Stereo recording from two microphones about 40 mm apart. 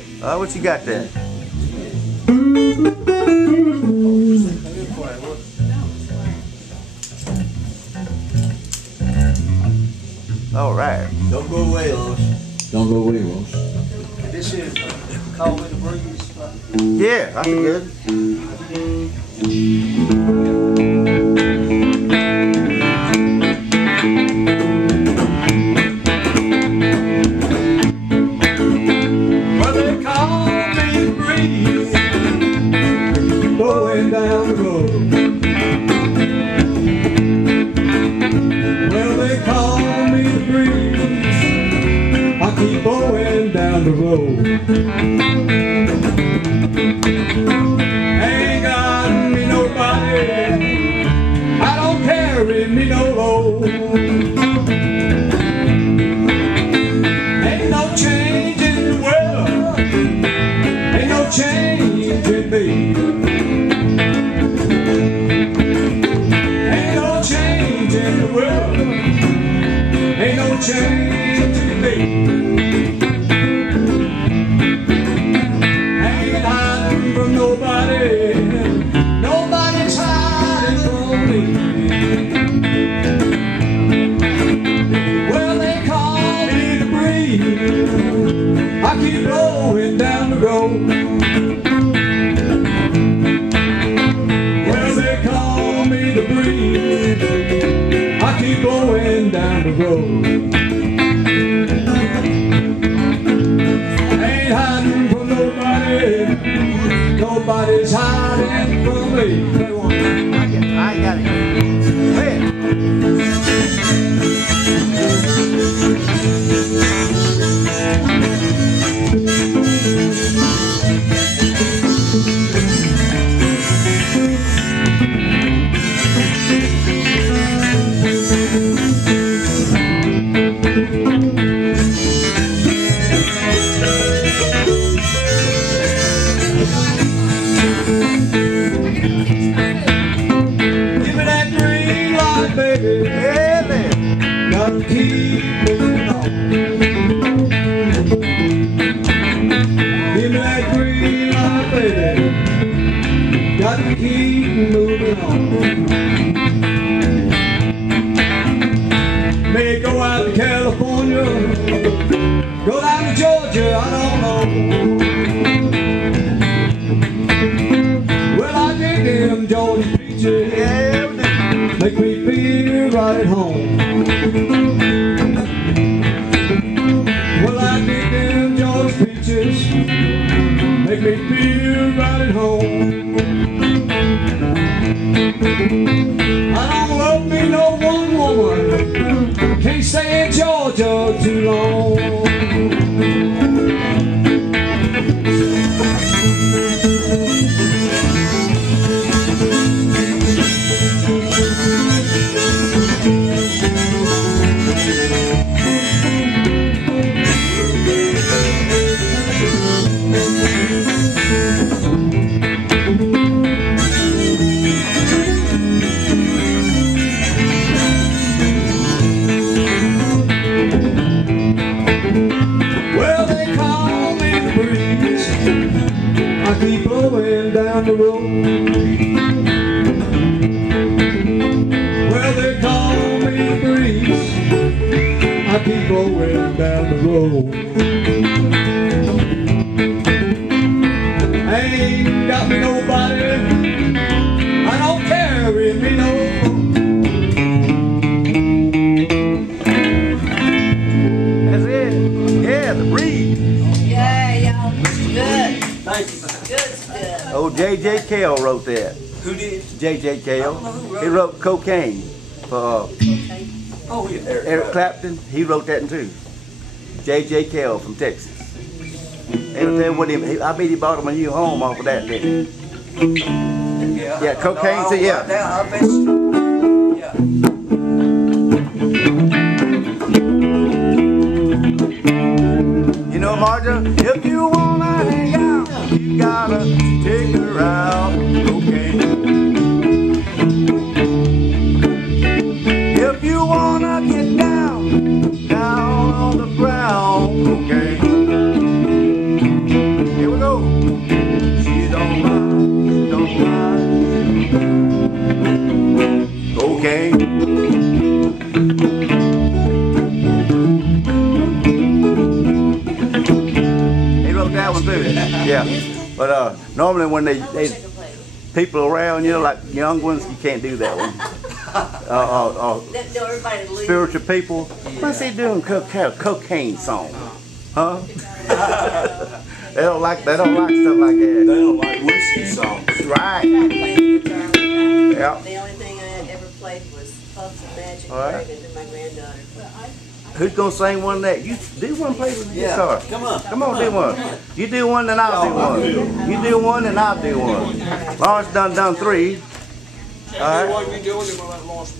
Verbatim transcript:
Uh, what you got there? All right. Don't go away, Ross. Don't go away, Ross. This is uh, call with the breeze. Yeah, that's good. Well, they call me the breeze, blowing down the road. Well, they call me the breeze, I keep blowing down the road. Ain't got me nobody, I don't carry me no load. Ain't no change in the weather, ain't no change in me. Ain't no change in the weather, ain't no change in me. Ain't hiding from nobody, nobody's hiding from me. Well, they call me the breeze, I keep blowing down the road. Well, they call me the breeze, I keep blowing down the road. Ain't hiding from nobody, nobody's hiding from me. I got, I got it. Go ahead. Give me that green light, baby. Yeah, man. Gotta keep moving on. Give me that green light, baby. Gotta keep moving on. May go out to California, go down to Georgia, I don't know. Well, I dig them Georgia peaches, yeah, make me feel right at home. Well, I dig them Georgia peaches, make me feel right at home. I don't love me no one woman, can't stay in Georgia too long. I keep blowing down the road. Well, they call me breeze. I keep blowing down the road. I ain't got me nobody. I don't carry me no. That's it. Yeah, the breeze. Yeah, y'all. Good. Thank you. Good stuff. Oh, J J Cale wrote that. Who did? J J Cale. Wrote he wrote Cocaine for uh, okay. oh, yeah. Eric, Eric Clapton. He wrote that too. J J Cale from Texas. And tell what he, I bet he bought him a new home off of that, didn't he? Yeah, yeah, Cocaine. No, so yeah. Now, I bet you. Yeah. You know, Marja, if you wanna hang out, you gotta take her out, okay? If you wanna get down, down on the ground, okay? Here we go. She don't mind, don't mind, okay? That one too. Yeah, but uh, normally when they, they people around, you know, like young ones, you can't do that one. Uh, uh, uh, spiritual people, what's he doing? Cocaine song, huh? They don't like they don't like stuff like that. They don't like whiskey songs, right? Yeah. The only thing I ever played was Puffs of Magic Dragon to my granddaughter. Who's gonna sing one that you do one play with the yeah. guitar? Come on, come on, do one. You do one, then I'll do one. You do one, then I'll do one. Lawrence done done three. All right.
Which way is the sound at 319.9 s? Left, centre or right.
Centre.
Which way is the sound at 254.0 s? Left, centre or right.
Left.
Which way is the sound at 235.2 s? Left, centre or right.
Centre.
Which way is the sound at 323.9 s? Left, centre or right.
Right.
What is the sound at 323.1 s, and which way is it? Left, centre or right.
Speech, centre.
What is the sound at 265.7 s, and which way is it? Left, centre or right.
Speech, centre.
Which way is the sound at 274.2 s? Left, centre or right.
Centre.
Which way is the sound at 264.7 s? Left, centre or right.
Right.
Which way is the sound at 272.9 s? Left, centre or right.
Centre.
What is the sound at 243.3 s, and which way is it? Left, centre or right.
Music, centre.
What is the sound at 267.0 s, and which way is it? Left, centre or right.
Speech, right.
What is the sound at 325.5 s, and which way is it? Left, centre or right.
Speech, centre.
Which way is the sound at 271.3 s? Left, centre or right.
Centre.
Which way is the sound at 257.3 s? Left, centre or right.
Centre.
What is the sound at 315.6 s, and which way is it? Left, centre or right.
Music, centre.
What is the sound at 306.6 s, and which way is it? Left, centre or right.
Music, centre.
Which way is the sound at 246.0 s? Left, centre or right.
Centre.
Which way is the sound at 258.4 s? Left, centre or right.
Centre.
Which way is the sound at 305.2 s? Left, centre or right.
Centre.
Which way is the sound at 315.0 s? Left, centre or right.
Centre.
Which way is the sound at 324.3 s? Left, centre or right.
Right.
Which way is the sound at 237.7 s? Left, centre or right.
Centre.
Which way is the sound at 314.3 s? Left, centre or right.
Centre.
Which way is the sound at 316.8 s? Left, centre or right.
Centre.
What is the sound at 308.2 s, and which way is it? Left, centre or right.
Music, centre.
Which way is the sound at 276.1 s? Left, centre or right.
Left.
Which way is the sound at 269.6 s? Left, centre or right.
Centre.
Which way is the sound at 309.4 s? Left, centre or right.
Centre.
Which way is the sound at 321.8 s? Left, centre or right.
Centre.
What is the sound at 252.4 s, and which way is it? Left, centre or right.
Music, centre.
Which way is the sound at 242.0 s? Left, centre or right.
Centre.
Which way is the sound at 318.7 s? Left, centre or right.
Right.